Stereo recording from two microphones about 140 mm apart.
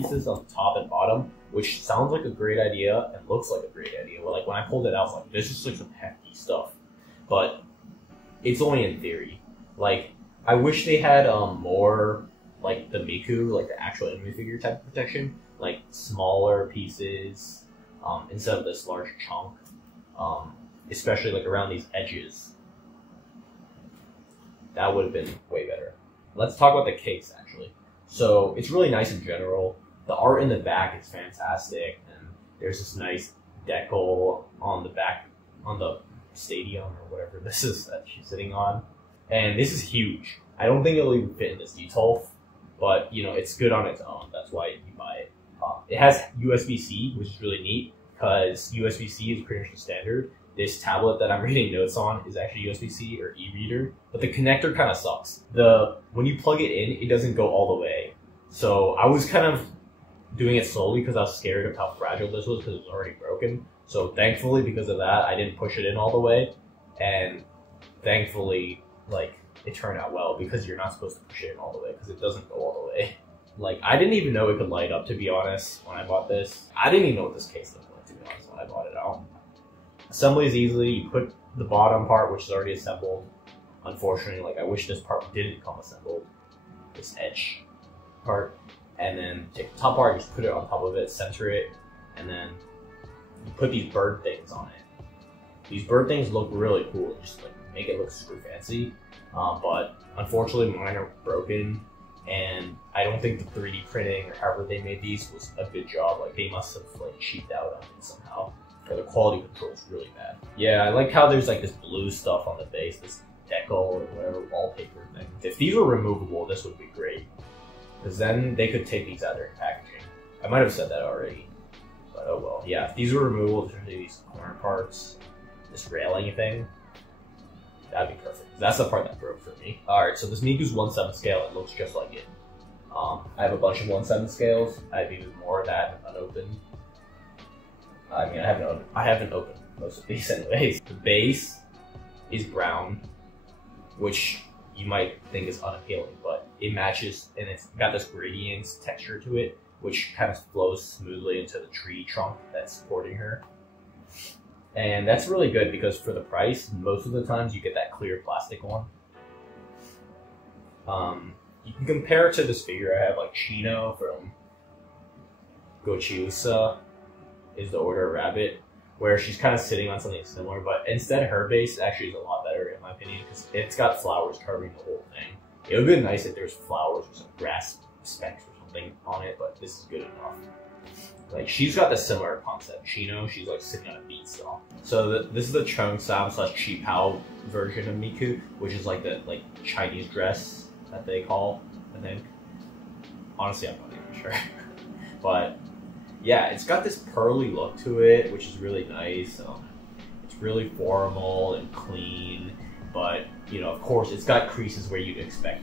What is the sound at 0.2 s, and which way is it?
Speech, 10° left (ahead or behind).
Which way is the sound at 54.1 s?
10° left (ahead or behind).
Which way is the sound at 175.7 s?
Centre (ahead or behind).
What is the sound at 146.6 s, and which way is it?
Speech, 10° left (ahead or behind).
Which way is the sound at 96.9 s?
Centre (ahead or behind).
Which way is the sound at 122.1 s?
5° left (ahead or behind).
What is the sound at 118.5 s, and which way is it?
Speech, 5° left (ahead or behind).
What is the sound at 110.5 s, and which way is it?
Speech, 10° left (ahead or behind).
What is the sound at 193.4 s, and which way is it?
Speech, 15° left (ahead or behind).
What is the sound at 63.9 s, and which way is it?
Speech, 15° left (ahead or behind).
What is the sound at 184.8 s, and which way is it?
Speech, 10° left (ahead or behind).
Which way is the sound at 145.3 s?
10° left (ahead or behind).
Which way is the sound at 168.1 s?
10° left (ahead or behind).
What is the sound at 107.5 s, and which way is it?
Speech, 10° left (ahead or behind).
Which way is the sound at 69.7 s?
10° left (ahead or behind).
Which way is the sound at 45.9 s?
15° left (ahead or behind).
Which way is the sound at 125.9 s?
5° left (ahead or behind).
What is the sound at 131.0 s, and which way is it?
Speech, 15° left (ahead or behind).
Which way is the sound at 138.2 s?
Centre (ahead or behind).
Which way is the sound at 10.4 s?
10° left (ahead or behind).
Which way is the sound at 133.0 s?
Centre (ahead or behind).